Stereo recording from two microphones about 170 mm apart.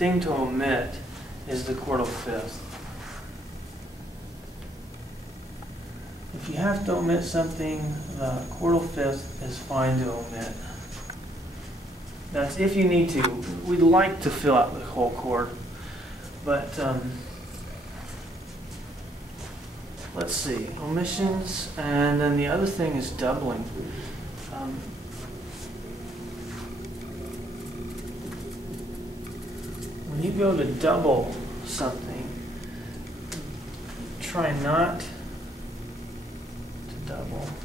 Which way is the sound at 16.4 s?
5° right (ahead or behind).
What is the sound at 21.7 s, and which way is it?
Speech, 5° right (ahead or behind).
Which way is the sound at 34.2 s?
5° right (ahead or behind).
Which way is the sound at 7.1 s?
Centre (ahead or behind).